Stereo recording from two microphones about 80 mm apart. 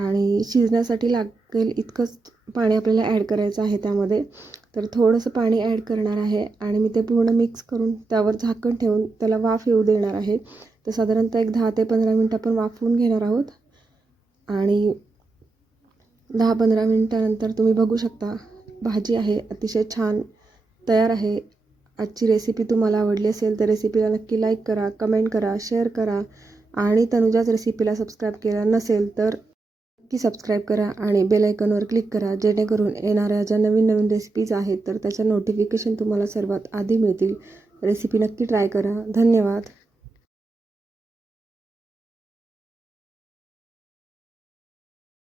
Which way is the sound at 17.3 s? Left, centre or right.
Right.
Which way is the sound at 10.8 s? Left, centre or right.
Right.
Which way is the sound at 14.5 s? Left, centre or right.
Right.